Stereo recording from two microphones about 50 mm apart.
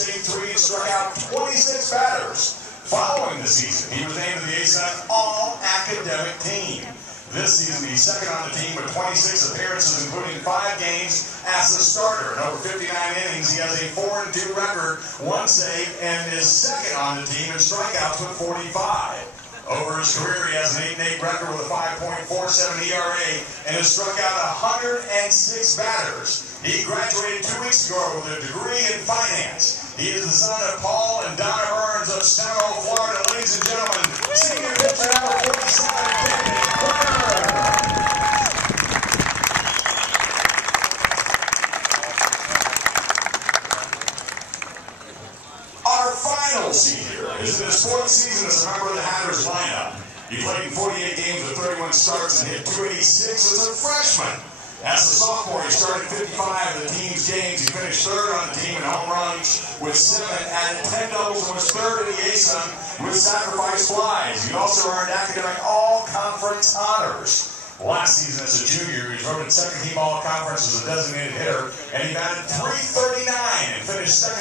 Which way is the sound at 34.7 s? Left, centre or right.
Left.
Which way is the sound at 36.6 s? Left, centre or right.
Left.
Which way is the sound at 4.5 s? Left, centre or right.
Left.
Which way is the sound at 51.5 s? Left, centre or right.
Right.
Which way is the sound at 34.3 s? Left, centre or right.
Left.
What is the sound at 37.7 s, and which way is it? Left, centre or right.
Applause, left.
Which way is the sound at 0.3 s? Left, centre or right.
Left.